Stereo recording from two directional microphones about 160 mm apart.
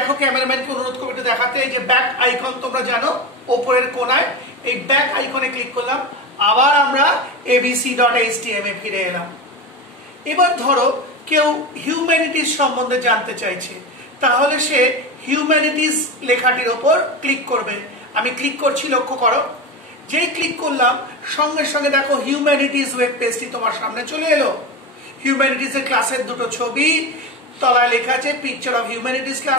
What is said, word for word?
দেখো ক্যামেরাম্যানকে অনুরোধ করব একটু দেখাতে। এই যে ব্যাক আইকন তোমরা জানো উপরের কোনায়, এই ব্যাক আইকনে ক্লিক করলাম, আবার আমরা এবিসি ডট এইচটিএম এ ফিরে এলাম। এবার ধরো কেউ হিউম্যানিটিস সম্বন্ধে জানতে চাইছে, তাহলে সে হিউম্যানিটিস লেখাটির উপর ক্লিক করবে। আমি ক্লিক করছি, লক্ষ্য করো, যেই ক্লিক করলাম সঙ্গে সঙ্গে দেখো হিউম্যানিটিস ওয়েব পেজটি তোমার সামনে চলে এলো। হিউম্যানিটিস এর ক্লাসের দুটো ছবি, তলায় লেখা আছে পিকচার অফ হিউম্যানিটিস ক্লাস।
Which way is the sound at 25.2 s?
60° right (ahead or behind).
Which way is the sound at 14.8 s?
55° right (ahead or behind).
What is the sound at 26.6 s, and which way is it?
Speech, 40° right (ahead or behind).